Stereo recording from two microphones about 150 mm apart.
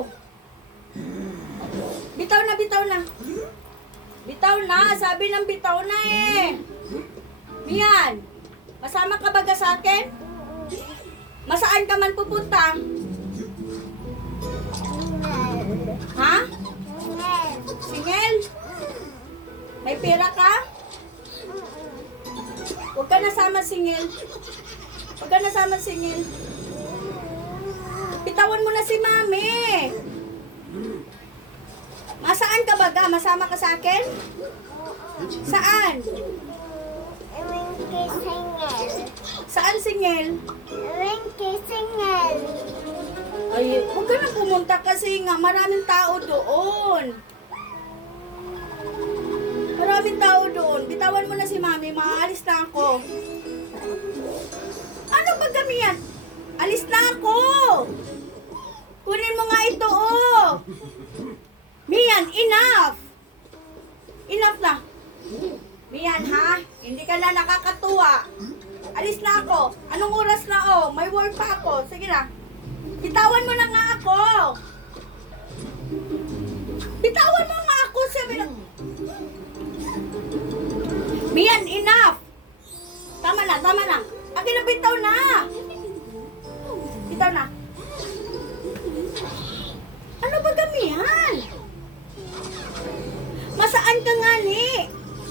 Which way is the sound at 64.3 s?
45° right (ahead or behind).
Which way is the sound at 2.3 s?
35° right (ahead or behind).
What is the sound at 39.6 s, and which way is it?
A woman's voice, 55° right (ahead or behind).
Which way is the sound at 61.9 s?
50° right (ahead or behind).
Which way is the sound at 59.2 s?
50° right (ahead or behind).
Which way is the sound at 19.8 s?
40° right (ahead or behind).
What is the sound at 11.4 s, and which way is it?
A woman's voice, 40° right (ahead or behind).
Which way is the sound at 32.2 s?
50° right (ahead or behind).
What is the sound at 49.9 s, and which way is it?
A woman's voice, 50° right (ahead or behind).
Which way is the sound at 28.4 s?
45° right (ahead or behind).